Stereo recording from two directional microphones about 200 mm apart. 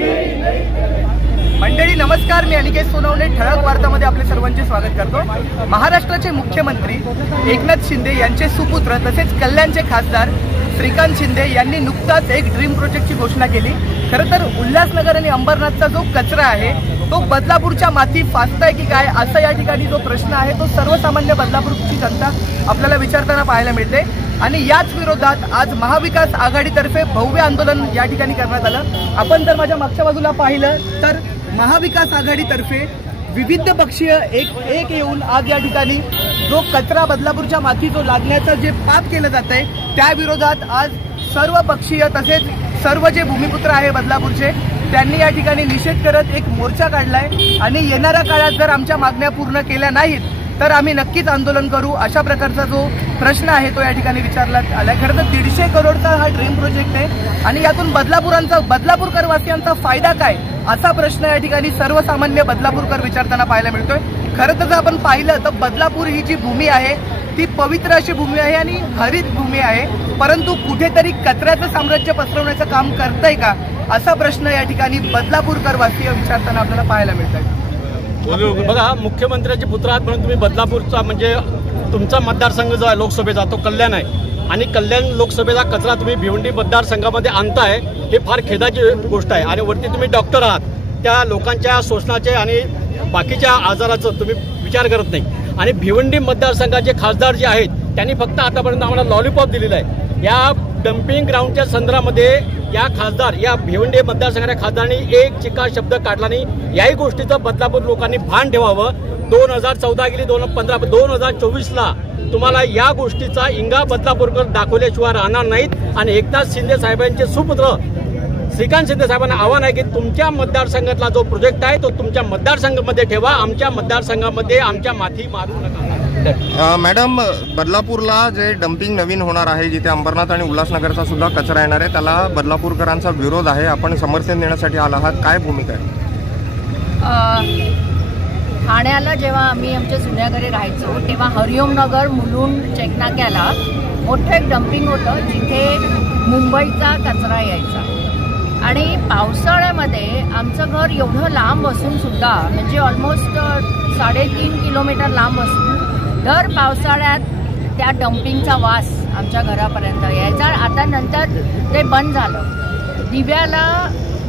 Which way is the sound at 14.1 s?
10° right (ahead or behind).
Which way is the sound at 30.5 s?
45° right (ahead or behind).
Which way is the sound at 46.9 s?
15° right (ahead or behind).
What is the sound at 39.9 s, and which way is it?
Speech, 25° right (ahead or behind).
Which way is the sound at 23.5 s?
5° right (ahead or behind).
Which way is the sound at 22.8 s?
10° right (ahead or behind).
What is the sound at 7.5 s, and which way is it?
Speech, centre (ahead or behind).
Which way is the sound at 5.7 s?
5° right (ahead or behind).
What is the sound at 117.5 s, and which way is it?
Speech, 5° right (ahead or behind).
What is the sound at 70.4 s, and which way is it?
Speech, 5° left (ahead or behind).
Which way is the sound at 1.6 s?
Centre (ahead or behind).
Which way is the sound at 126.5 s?
15° left (ahead or behind).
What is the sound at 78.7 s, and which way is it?
Speech, 10° right (ahead or behind).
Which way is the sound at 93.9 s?
Centre (ahead or behind).